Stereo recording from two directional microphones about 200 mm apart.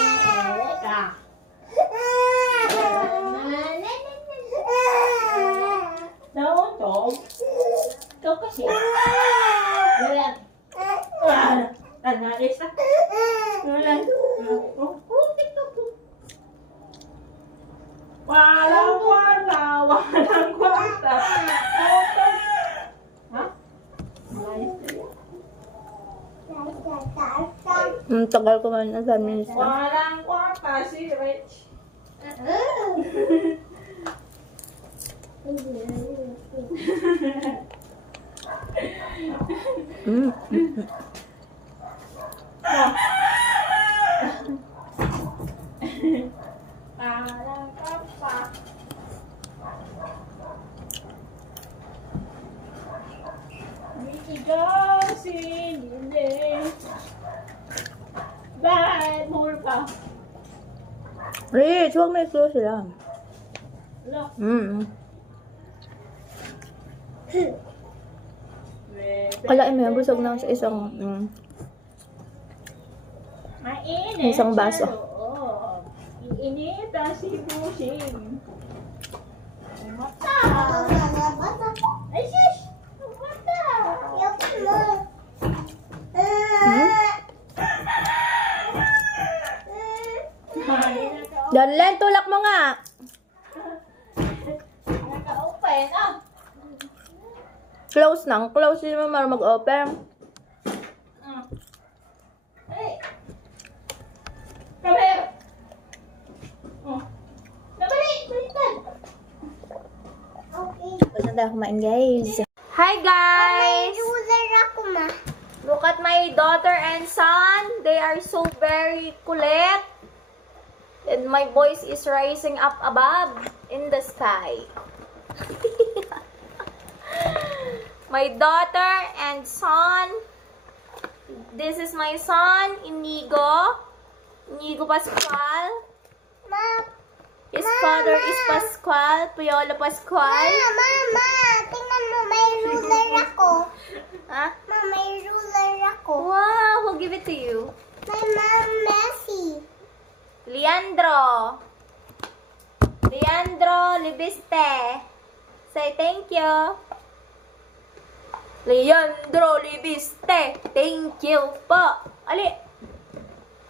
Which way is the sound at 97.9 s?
5° right (ahead or behind).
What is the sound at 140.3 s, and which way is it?
Child singing, 20° left (ahead or behind).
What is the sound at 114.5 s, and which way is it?
Child singing, 25° left (ahead or behind).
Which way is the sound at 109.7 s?
Centre (ahead or behind).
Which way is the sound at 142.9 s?
20° left (ahead or behind).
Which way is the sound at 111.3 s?
5° right (ahead or behind).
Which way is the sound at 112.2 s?
5° left (ahead or behind).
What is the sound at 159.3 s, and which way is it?
A woman's voice, 5° right (ahead or behind).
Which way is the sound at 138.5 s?
5° right (ahead or behind).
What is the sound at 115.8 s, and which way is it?
A woman's voice, 5° right (ahead or behind).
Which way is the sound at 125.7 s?
10° right (ahead or behind).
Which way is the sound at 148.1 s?
35° left (ahead or behind).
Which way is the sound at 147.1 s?
5° right (ahead or behind).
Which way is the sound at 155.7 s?
5° right (ahead or behind).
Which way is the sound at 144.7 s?
30° left (ahead or behind).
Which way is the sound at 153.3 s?
20° right (ahead or behind).